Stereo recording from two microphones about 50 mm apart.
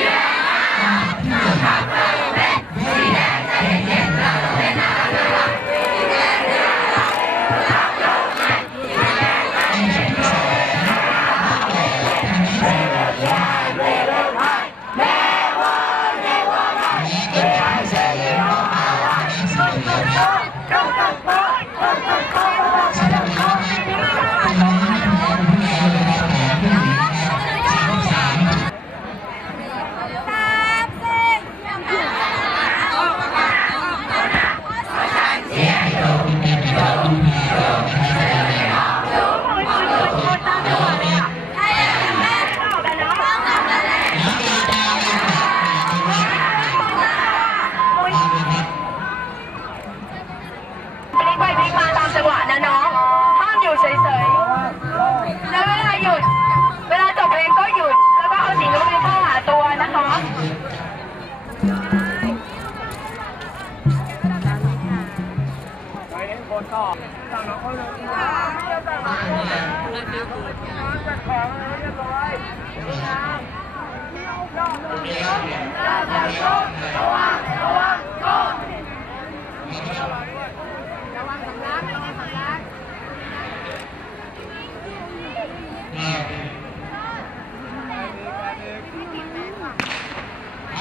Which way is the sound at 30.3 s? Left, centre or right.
Centre.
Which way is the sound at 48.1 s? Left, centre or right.
Left.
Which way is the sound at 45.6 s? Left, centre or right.
Left.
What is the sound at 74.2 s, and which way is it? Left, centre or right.
Vehicle, left.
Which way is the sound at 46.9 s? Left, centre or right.
Centre.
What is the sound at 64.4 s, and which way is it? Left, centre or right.
Music, centre.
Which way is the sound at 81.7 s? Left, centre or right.
Left.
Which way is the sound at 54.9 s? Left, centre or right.
Centre.